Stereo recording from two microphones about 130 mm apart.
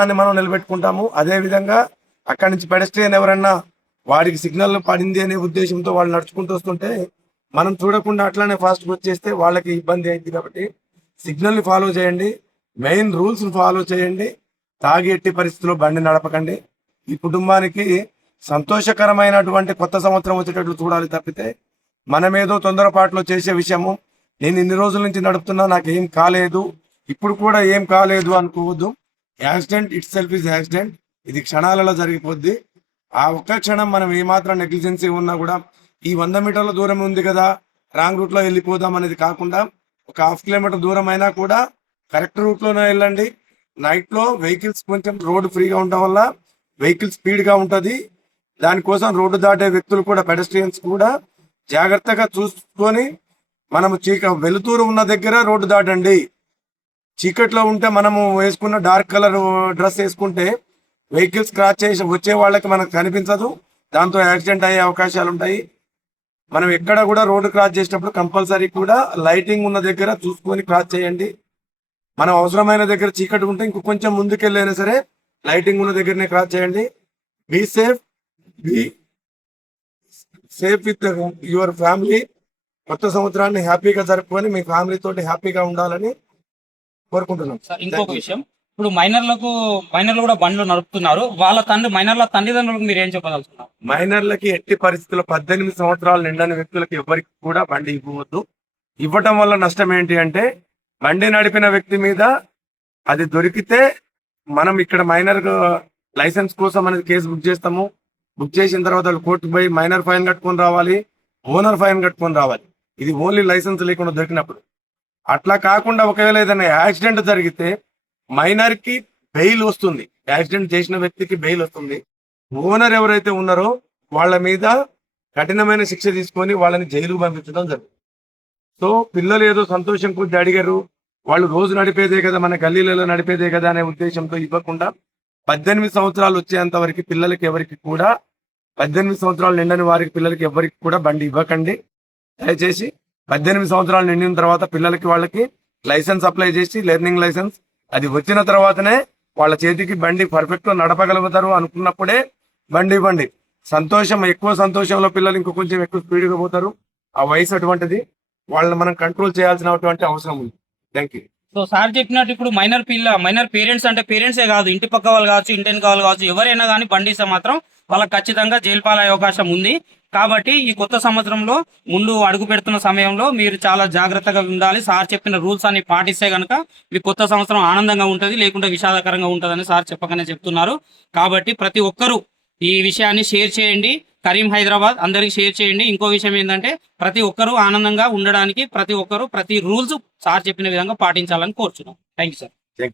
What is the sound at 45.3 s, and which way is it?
A man's voice, centre (ahead or behind).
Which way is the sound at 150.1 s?
5° left (ahead or behind).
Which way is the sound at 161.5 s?
10° right (ahead or behind).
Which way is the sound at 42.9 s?
25° left (ahead or behind).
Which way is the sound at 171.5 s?
15° right (ahead or behind).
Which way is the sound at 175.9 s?
Centre (ahead or behind).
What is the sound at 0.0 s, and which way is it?
A man's voice, 10° left (ahead or behind).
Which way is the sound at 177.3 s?
15° right (ahead or behind).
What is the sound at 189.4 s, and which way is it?
Speech, centre (ahead or behind).